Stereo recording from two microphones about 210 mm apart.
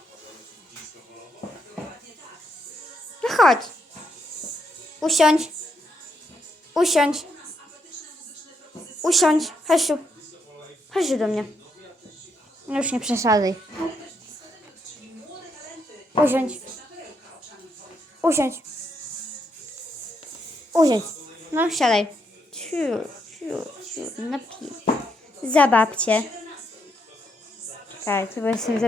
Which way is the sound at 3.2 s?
Centre (ahead or behind).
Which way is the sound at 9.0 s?
Centre (ahead or behind).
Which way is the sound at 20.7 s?
15° right (ahead or behind).